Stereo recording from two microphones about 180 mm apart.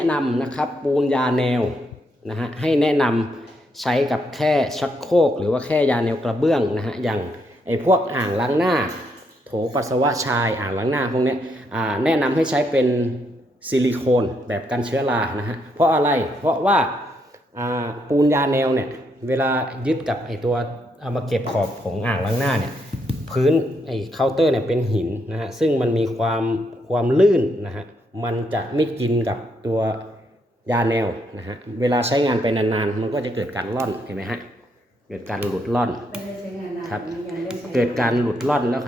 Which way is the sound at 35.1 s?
Centre (ahead or behind).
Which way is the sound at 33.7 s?
15° right (ahead or behind).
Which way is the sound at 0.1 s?
5° left (ahead or behind).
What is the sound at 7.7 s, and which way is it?
A man's voice, 15° right (ahead or behind).